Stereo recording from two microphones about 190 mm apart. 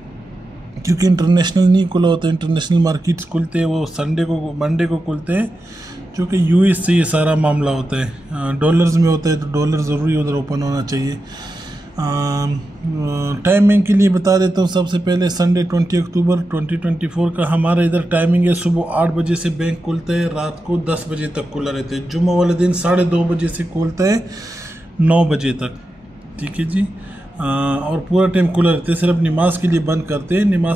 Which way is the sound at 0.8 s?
20° right (ahead or behind).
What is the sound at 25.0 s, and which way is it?
A man's voice, 5° right (ahead or behind).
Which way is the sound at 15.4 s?
20° right (ahead or behind).